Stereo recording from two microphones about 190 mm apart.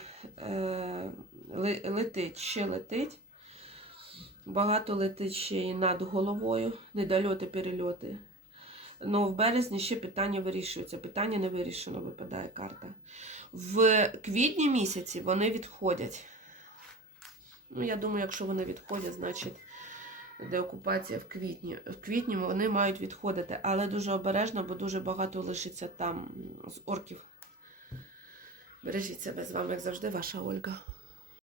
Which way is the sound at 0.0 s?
35° right (ahead or behind).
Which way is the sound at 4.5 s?
35° right (ahead or behind).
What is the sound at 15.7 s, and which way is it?
Speech, 35° right (ahead or behind).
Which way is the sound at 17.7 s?
45° right (ahead or behind).